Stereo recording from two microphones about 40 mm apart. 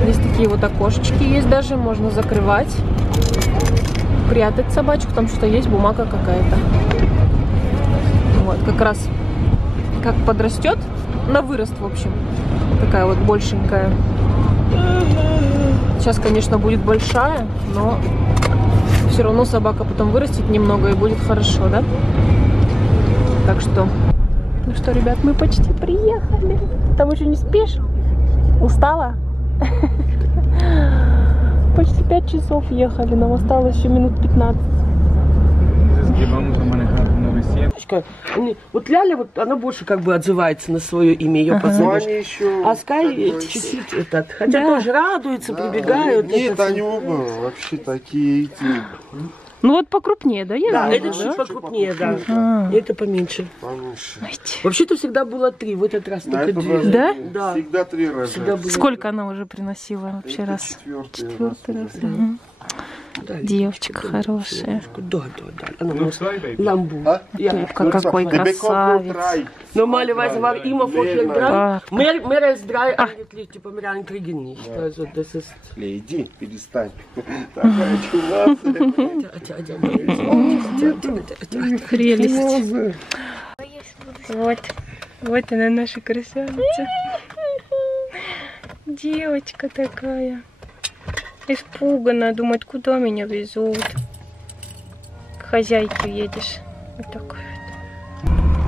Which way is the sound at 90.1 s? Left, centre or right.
Centre.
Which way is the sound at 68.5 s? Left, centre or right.
Centre.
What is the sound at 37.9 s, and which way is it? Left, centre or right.
Speech, left.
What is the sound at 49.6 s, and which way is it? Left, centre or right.
A woman's voice, left.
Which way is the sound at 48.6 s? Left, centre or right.
Centre.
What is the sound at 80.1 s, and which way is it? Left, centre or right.
Speech, centre.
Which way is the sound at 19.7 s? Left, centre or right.
Centre.